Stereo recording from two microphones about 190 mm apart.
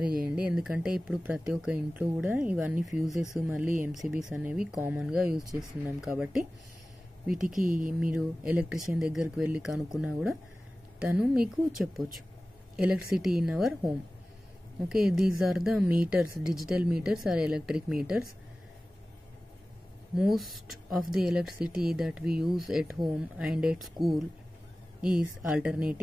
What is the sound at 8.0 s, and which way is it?
Speech, 5° right (ahead or behind).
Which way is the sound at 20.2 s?
Centre (ahead or behind).